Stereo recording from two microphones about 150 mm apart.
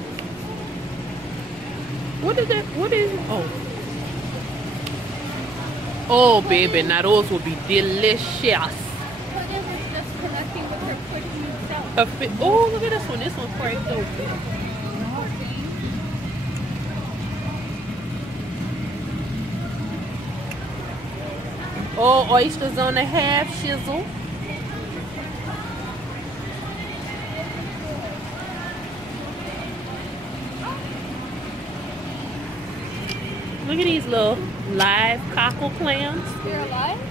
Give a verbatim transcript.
What is it? What is it? Oh. Oh, baby, now those will be delicious. A fit. Oh, look at this one. This one's quite dope. Oh, oysters on the half shizzle. Look at these little live cockle clams. They're alive?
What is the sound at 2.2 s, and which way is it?
Speech, 20° right (ahead or behind).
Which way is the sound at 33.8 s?
5° right (ahead or behind).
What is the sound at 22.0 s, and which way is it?
Speech, 25° right (ahead or behind).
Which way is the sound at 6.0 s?
10° right (ahead or behind).